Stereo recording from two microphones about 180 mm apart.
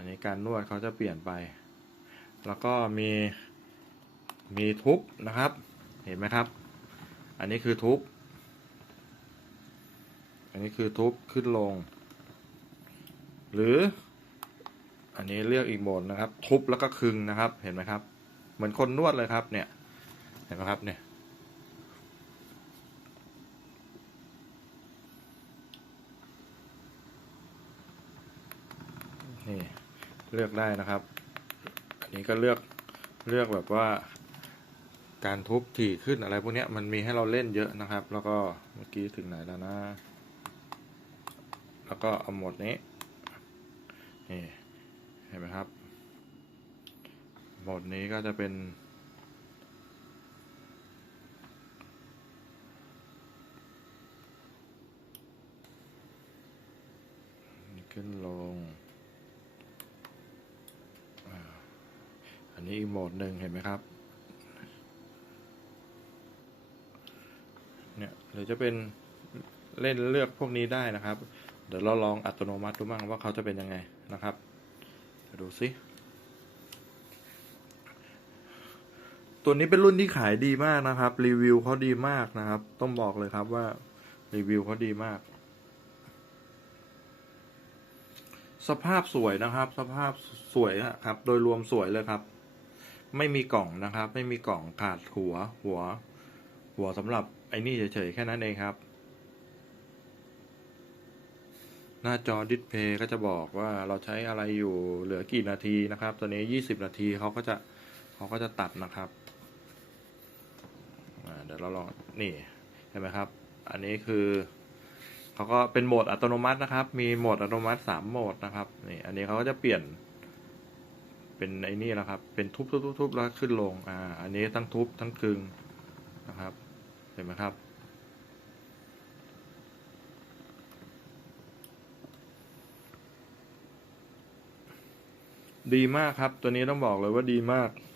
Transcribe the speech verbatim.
อันนี้การนวดเขาจะเปลี่ยนไปแล้วก็มีมีทุบนะครับเห็นไหมครับอันนี้คือทุบอันนี้คือทุบขึ้นลงหรืออันนี้เรียกอีกโหมดนะครับทุบแล้วก็คึงนะครับเห็นไหมครับเหมือนคนนวดเลยครับเนี่ยเห็นไหมครับเนี่ยนี่เลือกได้นะครับอันนี้ก็เลือกเลือกแบบว่าการทุบถี่ขึ้นอะไรพวกนี้มันมีให้เราเล่นเยอะนะครับแล้วก็เมื่อกี้ถึงไหนแล้วนะแล้วก็เอาโหมดนี้นี่เห็นไหมครับโหมดนี้ก็จะเป็นขึ้นลงอันนี้อีกโหมดหนึ่งเห็นไหมครับเนี่ยหรือจะเป็นเล่นเลือกพวกนี้ได้นะครับเดี๋ยวเราลองอัตโนมัติดูบ้างว่าเขาจะเป็นยังไงนะครับดูสิตัวนี้เป็นรุ่นที่ขายดีมากนะครับรีวิวเขาดีมากนะครับต้องบอกเลยครับว่ารีวิวเขาดีมากสภาพสวยนะครับสภาพสวยนะครับโดยรวมสวยเลยครับไม่มีกล่องนะครับไม่มีกล่องขาดหัวหัวหัวสำหรับไอ้นี่เฉยๆแค่นั้นเองครับหน้าจอดิสเพย์ก็จะบอกว่าเราใช้อะไรอยู่เหลือกี่นาทีนะครับตอนนี้ยี่สิบนาทีเขาก็จะเขาก็จะตัดนะครับเดี๋ยวเราลองนี่เห็นไหมครับอันนี้คือเขาก็เป็นโหมดอัตโนมัตินะครับมีโหมดอัตโนมัติสามโหมดนะครับนี่อันนี้เขาก็จะเปลี่ยนเป็นไอ้นี่แล้วครับเป็นทุบทุบทุบแล้วขึ้นลงอ่าอันนี้ทั้งทุบทั้งคึงนะครับเห็นไหมครับดีมากครับตัวนี้ต้องบอกเลยว่าดีมาก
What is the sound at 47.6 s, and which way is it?
Speech, centre (ahead or behind).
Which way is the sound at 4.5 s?
Centre (ahead or behind).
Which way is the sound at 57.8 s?
5° right (ahead or behind).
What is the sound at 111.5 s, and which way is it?
Speech, 5° right (ahead or behind).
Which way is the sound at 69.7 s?
Centre (ahead or behind).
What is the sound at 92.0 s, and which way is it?
Speech, 10° right (ahead or behind).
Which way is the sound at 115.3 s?
5° right (ahead or behind).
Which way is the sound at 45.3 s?
5° right (ahead or behind).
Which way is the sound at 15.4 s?
5° right (ahead or behind).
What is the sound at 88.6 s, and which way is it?
Speech, 10° right (ahead or behind).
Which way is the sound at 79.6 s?
10° right (ahead or behind).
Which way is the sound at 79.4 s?
35° right (ahead or behind).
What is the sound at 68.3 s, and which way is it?
Speech, 5° right (ahead or behind).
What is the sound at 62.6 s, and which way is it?
Speech, centre (ahead or behind).